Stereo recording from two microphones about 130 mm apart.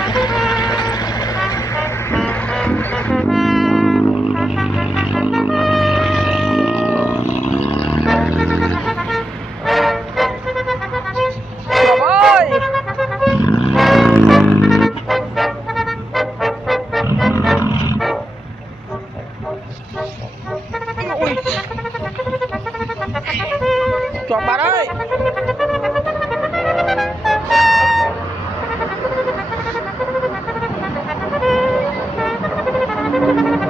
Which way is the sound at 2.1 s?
10° left (ahead or behind).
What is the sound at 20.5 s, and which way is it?
Vehicle, centre (ahead or behind).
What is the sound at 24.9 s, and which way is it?
Music, centre (ahead or behind).